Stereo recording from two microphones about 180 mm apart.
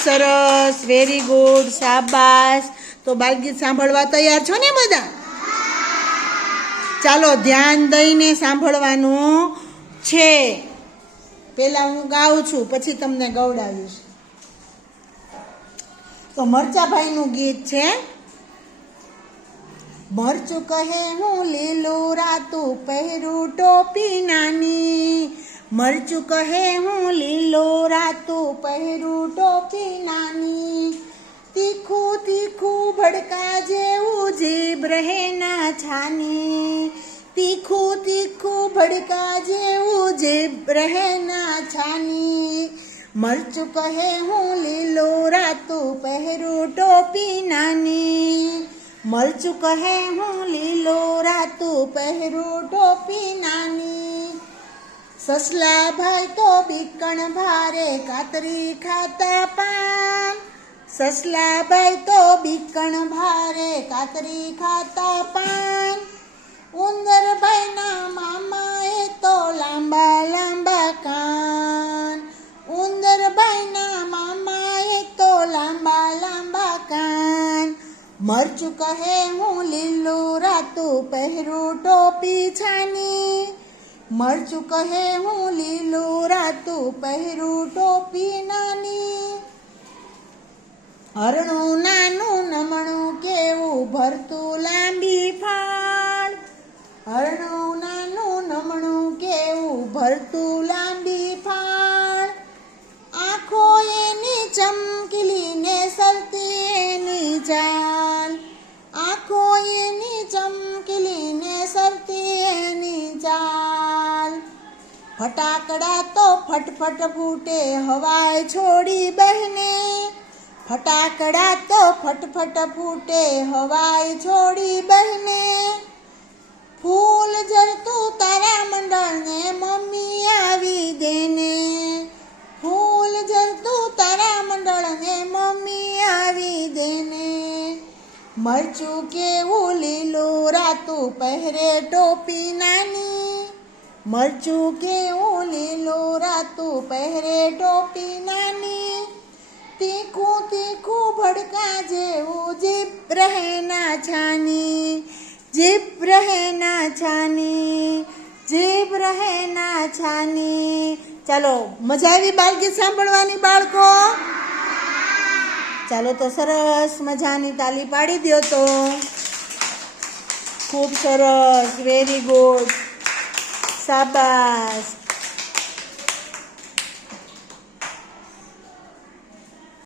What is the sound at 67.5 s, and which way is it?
Music, 20° left (ahead or behind).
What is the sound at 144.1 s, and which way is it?
Speech, 15° left (ahead or behind).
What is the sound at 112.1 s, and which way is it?
Music, 25° left (ahead or behind).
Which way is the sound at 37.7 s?
20° left (ahead or behind).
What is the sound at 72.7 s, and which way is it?
Music, 25° left (ahead or behind).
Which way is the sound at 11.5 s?
30° left (ahead or behind).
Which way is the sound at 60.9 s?
10° left (ahead or behind).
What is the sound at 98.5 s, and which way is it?
Child singing, 20° left (ahead or behind).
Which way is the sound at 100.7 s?
25° left (ahead or behind).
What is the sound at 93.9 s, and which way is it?
Child singing, 20° left (ahead or behind).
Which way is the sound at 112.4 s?
20° left (ahead or behind).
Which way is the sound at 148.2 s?
15° left (ahead or behind).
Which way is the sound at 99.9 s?
20° left (ahead or behind).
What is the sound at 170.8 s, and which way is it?
A woman's voice, 15° left (ahead or behind).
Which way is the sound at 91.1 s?
25° left (ahead or behind).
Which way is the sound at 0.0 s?
Centre (ahead or behind).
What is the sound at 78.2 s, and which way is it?
A child's voice, 20° left (ahead or behind).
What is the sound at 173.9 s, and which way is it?
A woman's voice, 15° left (ahead or behind).